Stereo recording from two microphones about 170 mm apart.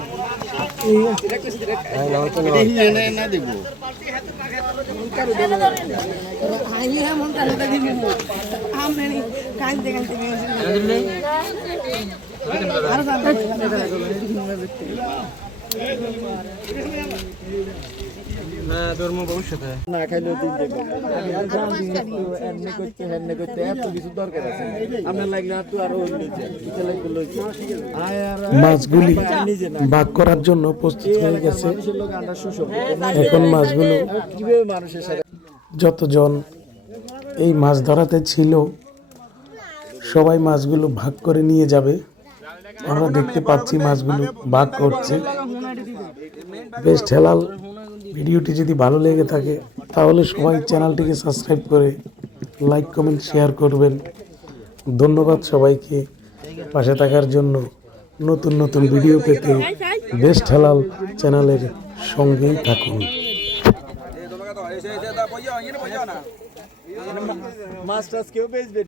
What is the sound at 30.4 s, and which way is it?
A man's voice, 50° left (ahead or behind).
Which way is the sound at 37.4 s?
20° left (ahead or behind).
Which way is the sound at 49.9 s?
30° left (ahead or behind).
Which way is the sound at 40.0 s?
25° left (ahead or behind).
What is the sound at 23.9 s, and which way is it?
A man's voice, 65° right (ahead or behind).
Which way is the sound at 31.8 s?
40° right (ahead or behind).